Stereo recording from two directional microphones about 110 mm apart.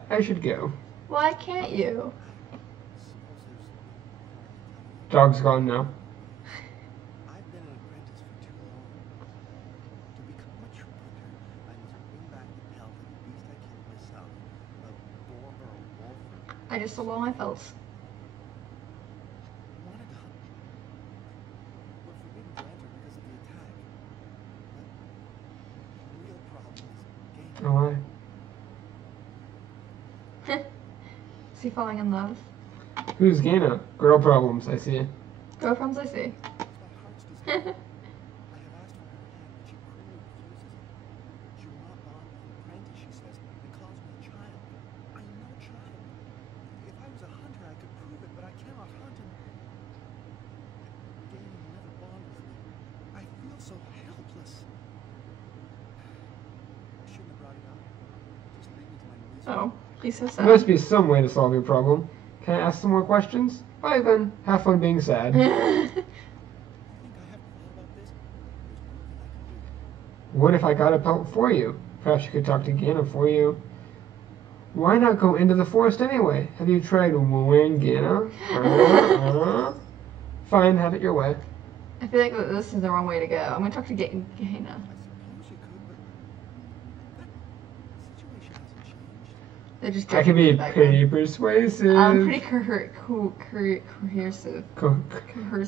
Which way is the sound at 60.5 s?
15° left (ahead or behind).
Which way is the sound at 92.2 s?
5° right (ahead or behind).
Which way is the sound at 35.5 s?
5° right (ahead or behind).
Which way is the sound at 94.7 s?
10° left (ahead or behind).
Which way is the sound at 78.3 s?
10° right (ahead or behind).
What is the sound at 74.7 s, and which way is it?
A man's voice, 15° left (ahead or behind).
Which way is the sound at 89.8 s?
5° right (ahead or behind).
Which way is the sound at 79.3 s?
10° left (ahead or behind).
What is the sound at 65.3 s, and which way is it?
Gasp, 10° right (ahead or behind).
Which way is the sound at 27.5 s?
15° left (ahead or behind).